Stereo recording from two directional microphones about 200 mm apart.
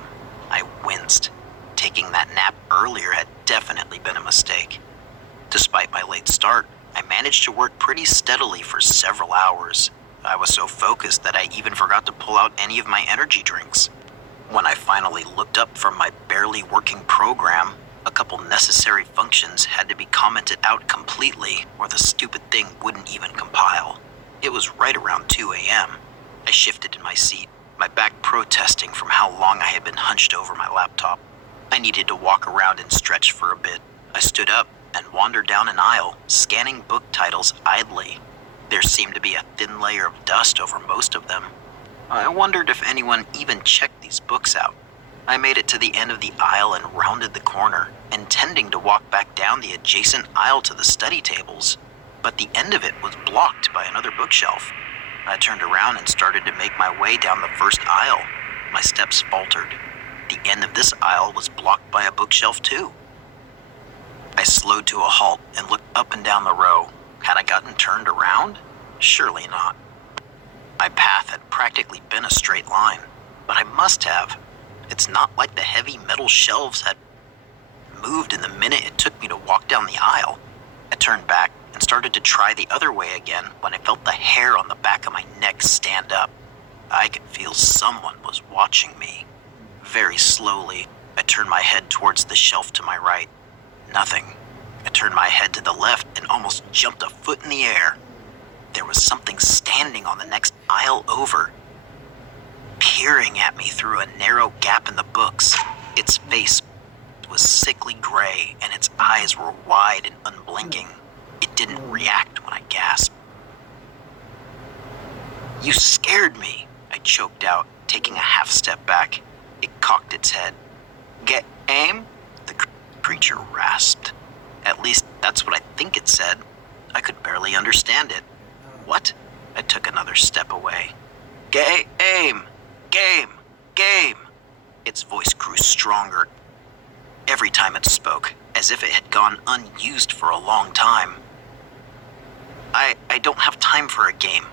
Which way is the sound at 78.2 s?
65° right (ahead or behind).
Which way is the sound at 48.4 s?
60° right (ahead or behind).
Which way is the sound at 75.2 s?
60° right (ahead or behind).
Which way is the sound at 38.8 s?
60° right (ahead or behind).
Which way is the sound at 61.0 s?
60° right (ahead or behind).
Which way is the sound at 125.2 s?
60° right (ahead or behind).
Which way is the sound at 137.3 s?
60° right (ahead or behind).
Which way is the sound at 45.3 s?
65° right (ahead or behind).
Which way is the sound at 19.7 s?
65° right (ahead or behind).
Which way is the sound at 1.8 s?
65° right (ahead or behind).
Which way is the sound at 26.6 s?
65° right (ahead or behind).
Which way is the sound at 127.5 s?
65° right (ahead or behind).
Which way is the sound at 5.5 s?
65° right (ahead or behind).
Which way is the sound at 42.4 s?
65° right (ahead or behind).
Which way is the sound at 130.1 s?
60° right (ahead or behind).